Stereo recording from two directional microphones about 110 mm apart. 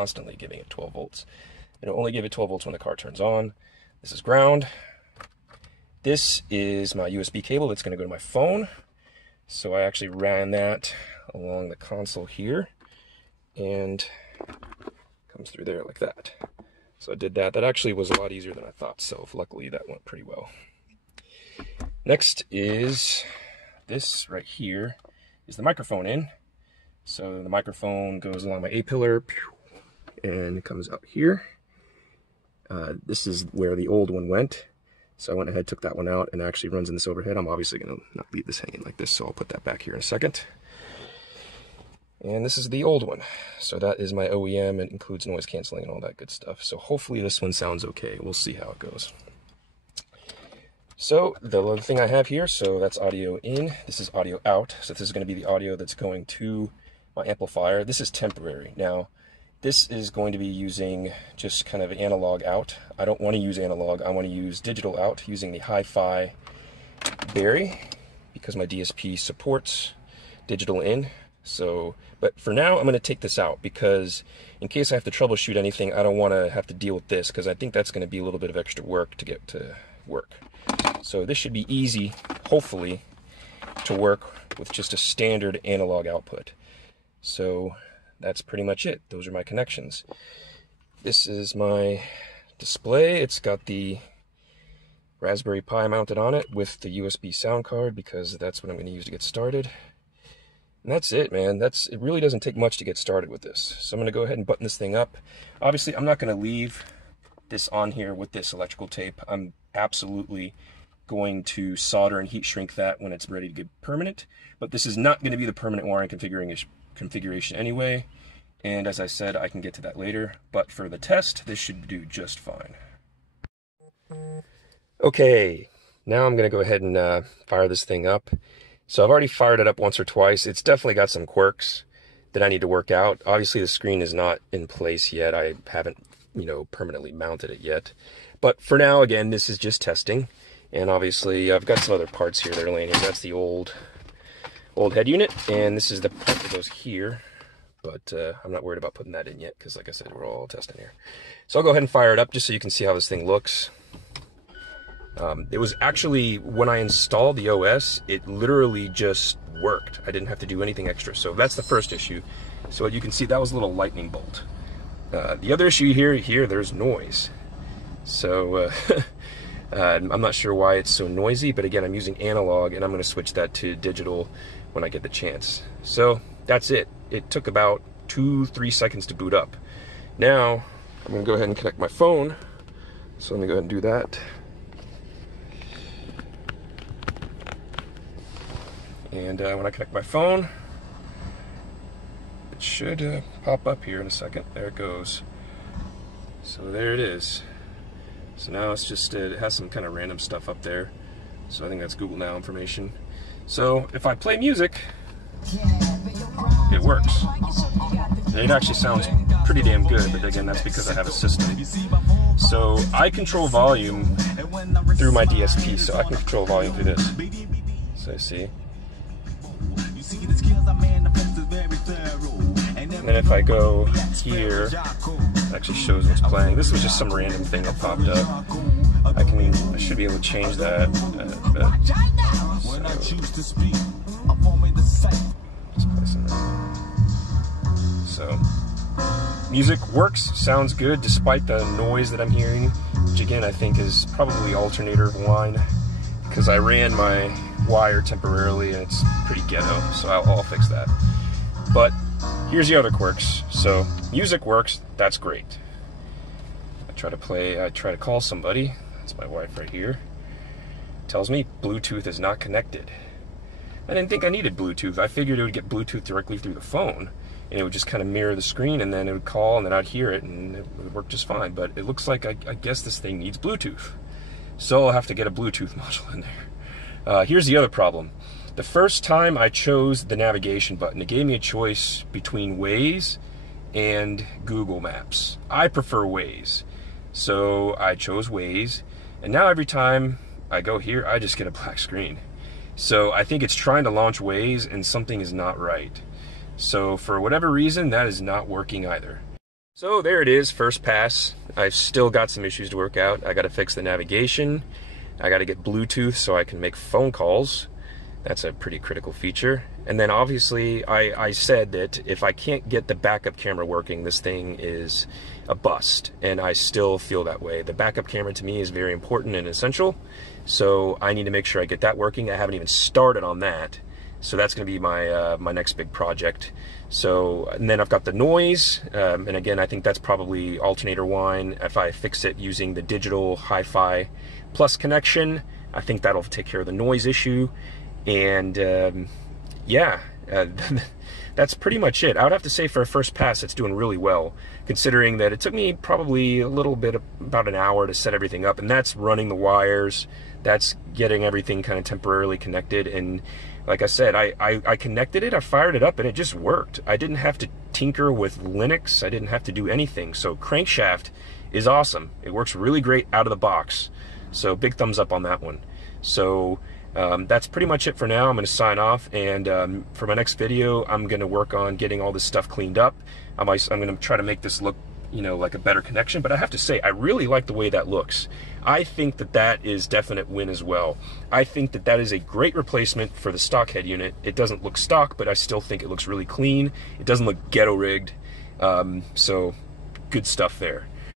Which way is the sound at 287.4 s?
25° right (ahead or behind).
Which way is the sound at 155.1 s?
35° right (ahead or behind).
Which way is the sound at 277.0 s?
35° right (ahead or behind).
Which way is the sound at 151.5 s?
45° right (ahead or behind).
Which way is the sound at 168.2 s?
30° right (ahead or behind).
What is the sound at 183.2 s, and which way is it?
Speech, 20° right (ahead or behind).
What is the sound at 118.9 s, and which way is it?
Speech, 30° right (ahead or behind).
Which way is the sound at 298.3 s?
45° right (ahead or behind).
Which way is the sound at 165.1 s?
25° right (ahead or behind).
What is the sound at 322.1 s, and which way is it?
Speech, 25° right (ahead or behind).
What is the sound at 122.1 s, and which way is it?
Speech, 25° right (ahead or behind).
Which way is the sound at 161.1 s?
30° right (ahead or behind).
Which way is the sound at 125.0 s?
30° right (ahead or behind).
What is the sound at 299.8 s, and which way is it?
Speech, 15° right (ahead or behind).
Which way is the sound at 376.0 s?
25° right (ahead or behind).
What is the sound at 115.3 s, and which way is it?
Speech, 55° right (ahead or behind).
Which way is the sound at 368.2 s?
30° right (ahead or behind).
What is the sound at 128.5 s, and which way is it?
Speech, 60° right (ahead or behind).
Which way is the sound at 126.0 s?
45° right (ahead or behind).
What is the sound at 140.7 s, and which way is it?
Speech, 35° right (ahead or behind).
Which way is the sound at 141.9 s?
10° right (ahead or behind).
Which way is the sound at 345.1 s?
25° right (ahead or behind).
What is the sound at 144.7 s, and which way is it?
Speech, 10° right (ahead or behind).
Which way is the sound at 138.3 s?
40° right (ahead or behind).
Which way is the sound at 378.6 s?
30° right (ahead or behind).